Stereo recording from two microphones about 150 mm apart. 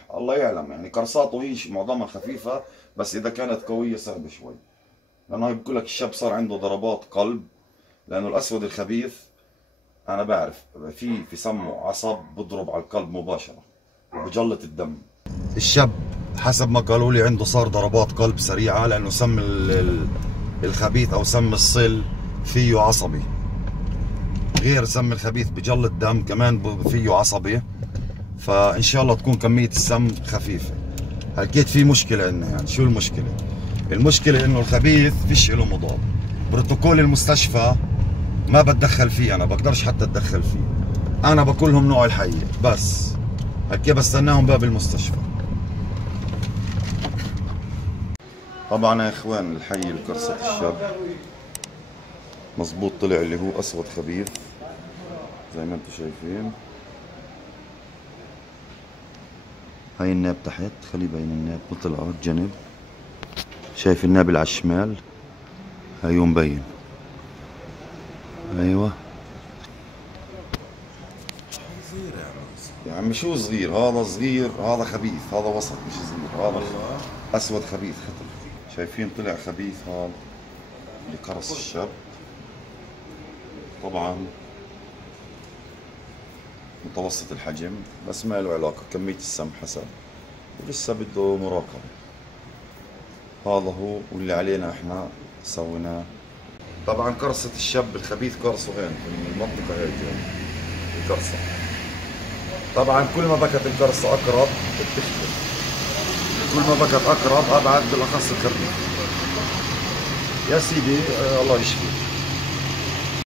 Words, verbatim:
الله يعلم يعني قرصاته هي معظمها خفيفة، بس إذا كانت قوية صعبة شوي، لأنه هي بقول لك الشاب صار عنده ضربات قلب، لأنه الأسود الخبيث أنا بعرف في في سمه عصب بضرب على القلب مباشرة وبجلط الدم. الشاب حسب ما قالوا لي عنده صار ضربات قلب سريعة، لأنه سم الخبيث أو سم الصل فيه عصبي، غير سم الخبيث بجلط دم كمان فيه عصبي، فإن شاء الله تكون كمية السم خفيفة. حكيت في مشكلة إنه يعني شو المشكلة؟ المشكلة إنه الخبيث فيش له مضاد، بروتوكول المستشفى ما بتدخل فيه، أنا بقدرش حتى أتدخل فيه، أنا بقولهم نوع الحية بس، هكي بستناهم باب المستشفى. طبعا يا إخوان الحية القرصة الشاب مظبوط طلع اللي هو أسود خبيث زي ما انتم شايفين. هاي الناب تحت، خليه يبين الناب وطلع على الجنب، شايف النابل على الشمال هيو مبين، ايوه يا عمي شو صغير؟ هذا صغير، هذا خبيث، هذا وسط مش صغير، هذا اسود خبيث ختل. شايفين طلع خبيث هذا اللي قرص الشاب. طبعا متوسط الحجم بس ما له علاقة، كمية السم حسب، ولسه بده مراقبة. هذا هو واللي علينا احنا سويناه. طبعا قرصة الشاب الخبيث قرصه هين في المنطقة هيك القرصة. طبعا كل ما بكت القرصة أقرب بتختلف، كل ما بكت أقرب أبعد بالأخص الخبيث. يا سيدي الله يشفيك.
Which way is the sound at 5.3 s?
5° left (ahead or behind).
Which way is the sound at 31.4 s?
15° left (ahead or behind).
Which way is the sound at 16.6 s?
15° left (ahead or behind).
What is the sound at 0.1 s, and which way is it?
Speech, 5° left (ahead or behind).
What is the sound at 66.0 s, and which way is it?
A man's voice, centre (ahead or behind).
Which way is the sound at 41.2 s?
10° left (ahead or behind).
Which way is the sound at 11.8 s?
10° left (ahead or behind).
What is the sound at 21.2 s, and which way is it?
Speech, 15° left (ahead or behind).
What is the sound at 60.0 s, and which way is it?
A man's voice, centre (ahead or behind).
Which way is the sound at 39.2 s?
90° left.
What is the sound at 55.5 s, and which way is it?
Speech, 15° left (ahead or behind).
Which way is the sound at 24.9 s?
20° left (ahead or behind).